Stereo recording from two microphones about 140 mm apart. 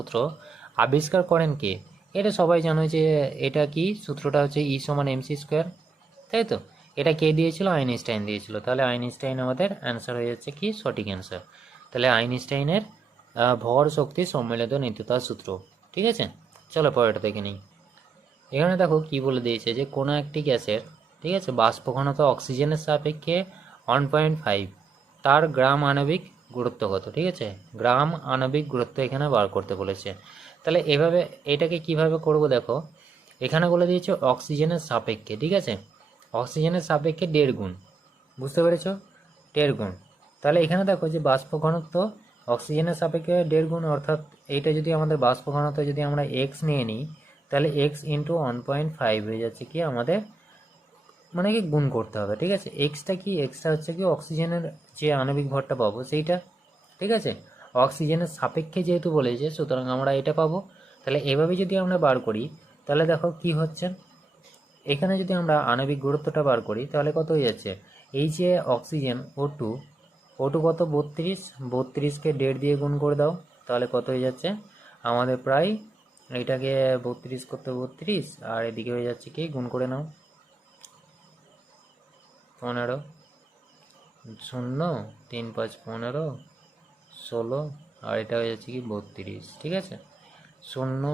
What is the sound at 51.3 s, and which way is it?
Speech, 15° left (ahead or behind).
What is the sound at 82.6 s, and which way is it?
Speech, 10° left (ahead or behind).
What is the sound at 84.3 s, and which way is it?
Speech, 10° left (ahead or behind).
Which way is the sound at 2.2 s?
5° left (ahead or behind).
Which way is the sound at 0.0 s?
Centre (ahead or behind).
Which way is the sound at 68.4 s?
15° left (ahead or behind).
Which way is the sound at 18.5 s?
10° right (ahead or behind).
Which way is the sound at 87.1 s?
10° left (ahead or behind).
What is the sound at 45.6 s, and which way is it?
Speech, 20° left (ahead or behind).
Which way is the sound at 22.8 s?
10° right (ahead or behind).